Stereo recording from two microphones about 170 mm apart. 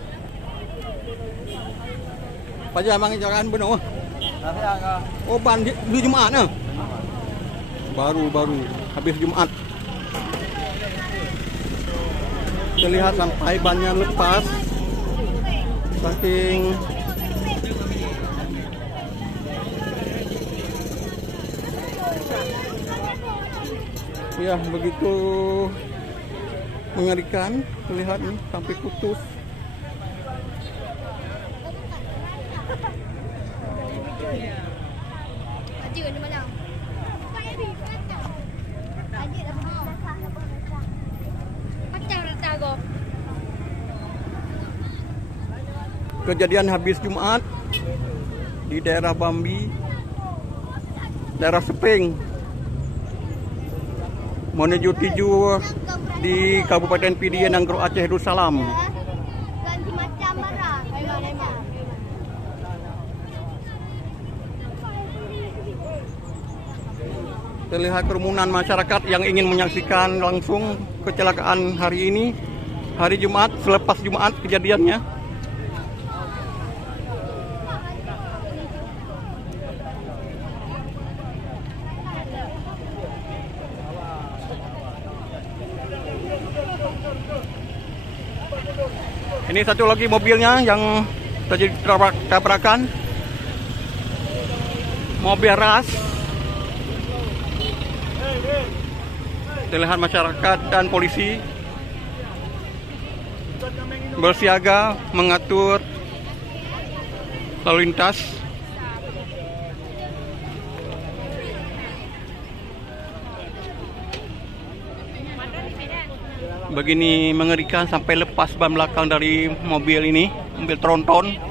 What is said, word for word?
Pajak mangi jalan benar. Oh ban di Jumaat nah. Baru-baru habis Jumat. Terlihat sampai bannya lepas. Saking ya begitu mengerikan, terlihat nih sampai putus. Kejadian habis Jumat di daerah Bambi, daerah Seping menuju Tiju di Kabupaten Pidie Nanggro Aceh Darussalam. Terlihat kerumunan masyarakat yang ingin menyaksikan langsung kecelakaan hari ini, hari Jumat, selepas Jumat kejadiannya. Ini satu lagi mobilnya yang terjadi tabrakan, mobil ras. Terlihat masyarakat dan polisi bersiaga mengatur lalu lintas. Begini mengerikan sampai lepas ban belakang dari mobil ini, mobil tronton.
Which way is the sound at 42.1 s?
65° left (ahead or behind).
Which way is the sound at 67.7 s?
20° left (ahead or behind).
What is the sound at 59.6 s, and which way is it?
Vehicle, 40° right (ahead or behind).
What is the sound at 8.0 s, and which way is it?
Speech, 35° left (ahead or behind).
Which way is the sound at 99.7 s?
10° left (ahead or behind).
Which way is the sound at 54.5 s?
15° left (ahead or behind).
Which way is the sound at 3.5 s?
45° left (ahead or behind).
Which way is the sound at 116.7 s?
5° left (ahead or behind).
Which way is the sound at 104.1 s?
10° left (ahead or behind).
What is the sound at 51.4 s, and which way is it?
Speech, 15° left (ahead or behind).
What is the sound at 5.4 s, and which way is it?
Speech, 40° left (ahead or behind).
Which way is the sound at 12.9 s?
15° left (ahead or behind).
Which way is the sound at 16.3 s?
15° left (ahead or behind).